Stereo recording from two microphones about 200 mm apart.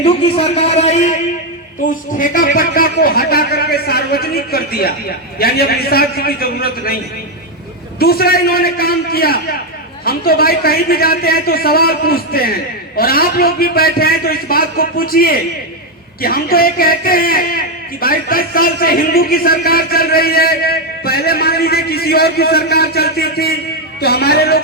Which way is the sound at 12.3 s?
50° left (ahead or behind).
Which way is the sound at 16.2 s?
50° left (ahead or behind).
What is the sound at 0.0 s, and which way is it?
A man's voice, 30° left (ahead or behind).